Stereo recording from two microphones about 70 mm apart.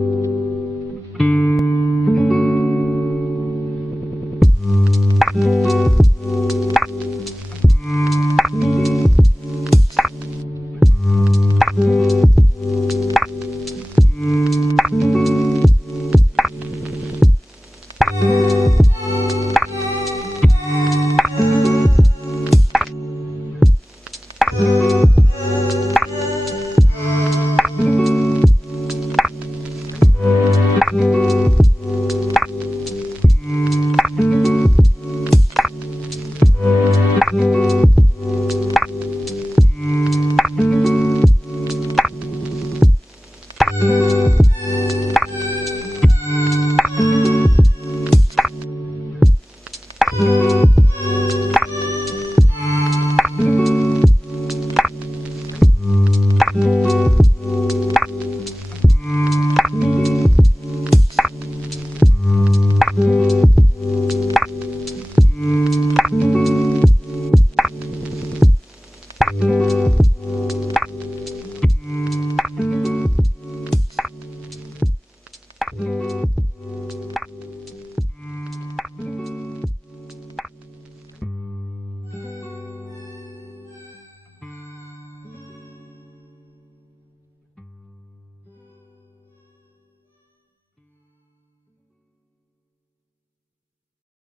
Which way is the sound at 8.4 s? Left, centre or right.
Centre.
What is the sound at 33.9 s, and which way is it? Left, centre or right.
Music, centre.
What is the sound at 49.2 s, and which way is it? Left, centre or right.
Music, centre.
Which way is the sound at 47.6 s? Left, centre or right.
Right.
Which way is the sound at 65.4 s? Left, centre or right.
Centre.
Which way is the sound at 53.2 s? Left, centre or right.
Centre.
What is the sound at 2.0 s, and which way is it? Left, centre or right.
Music, centre.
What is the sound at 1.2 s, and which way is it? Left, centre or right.
Music, centre.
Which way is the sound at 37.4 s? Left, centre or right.
Centre.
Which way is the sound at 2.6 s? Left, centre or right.
Centre.